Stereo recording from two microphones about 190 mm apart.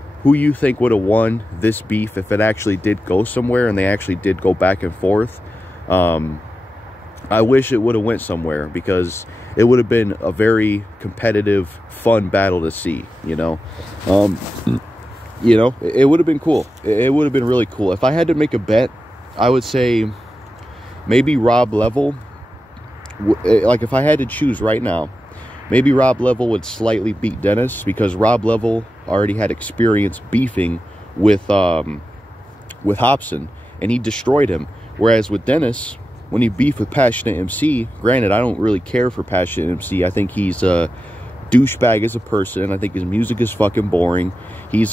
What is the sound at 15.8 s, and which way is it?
Speech, 5° left (ahead or behind).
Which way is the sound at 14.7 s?
25° right (ahead or behind).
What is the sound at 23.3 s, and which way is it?
Speech, 5° left (ahead or behind).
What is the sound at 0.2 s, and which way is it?
Speech, 10° left (ahead or behind).